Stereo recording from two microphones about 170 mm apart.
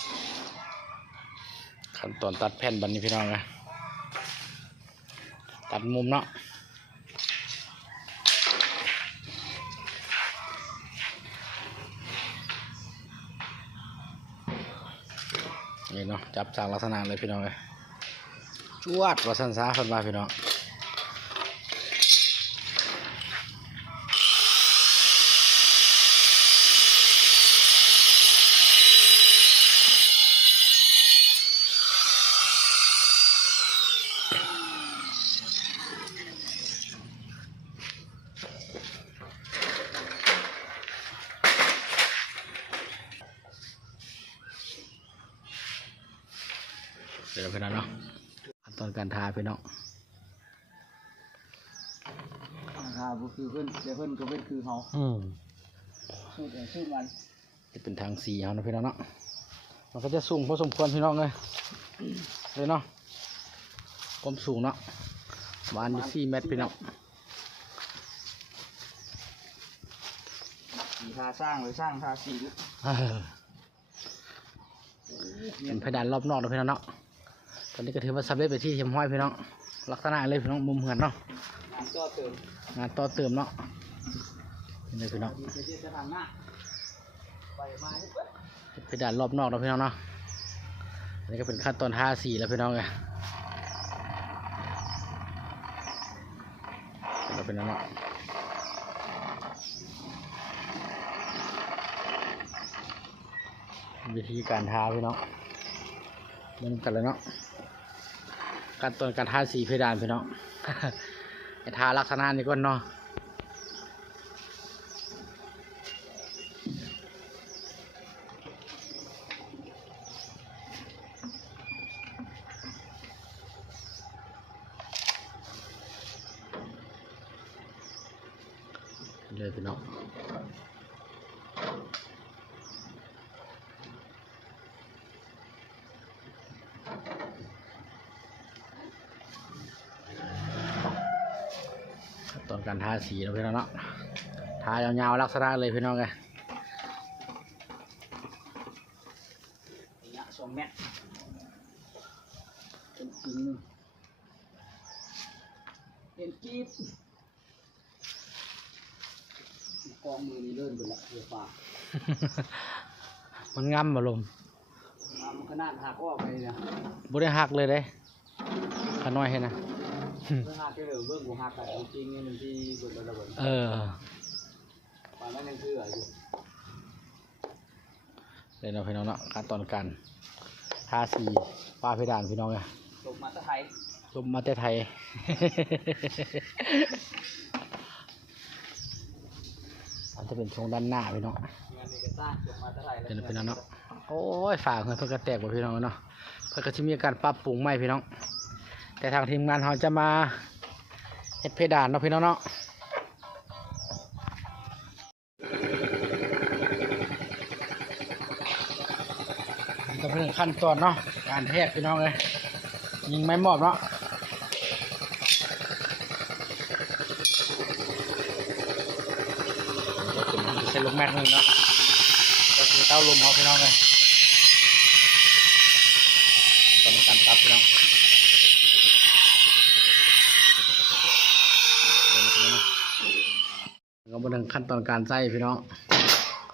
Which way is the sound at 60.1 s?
10° right (ahead or behind).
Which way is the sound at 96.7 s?
15° right (ahead or behind).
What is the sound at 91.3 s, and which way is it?
Speech, 5° right (ahead or behind).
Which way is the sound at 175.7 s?
35° right (ahead or behind).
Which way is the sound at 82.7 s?
10° left (ahead or behind).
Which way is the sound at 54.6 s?
15° right (ahead or behind).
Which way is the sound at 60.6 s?
25° right (ahead or behind).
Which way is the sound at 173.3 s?
5° left (ahead or behind).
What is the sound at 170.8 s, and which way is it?
Speech, 20° right (ahead or behind).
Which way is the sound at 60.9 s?
5° right (ahead or behind).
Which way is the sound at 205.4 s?
50° right (ahead or behind).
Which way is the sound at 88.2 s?
20° left (ahead or behind).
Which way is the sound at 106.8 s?
15° left (ahead or behind).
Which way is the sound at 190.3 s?
20° right (ahead or behind).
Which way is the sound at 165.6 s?
20° right (ahead or behind).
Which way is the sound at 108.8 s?
5° left (ahead or behind).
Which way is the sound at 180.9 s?
15° left (ahead or behind).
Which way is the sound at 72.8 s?
10° right (ahead or behind).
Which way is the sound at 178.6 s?
5° left (ahead or behind).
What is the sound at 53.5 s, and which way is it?
Speech, 10° right (ahead or behind).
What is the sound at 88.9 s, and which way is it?
Speech, centre (ahead or behind).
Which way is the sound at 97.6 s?
15° right (ahead or behind).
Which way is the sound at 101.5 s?
20° right (ahead or behind).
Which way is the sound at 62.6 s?
Centre (ahead or behind).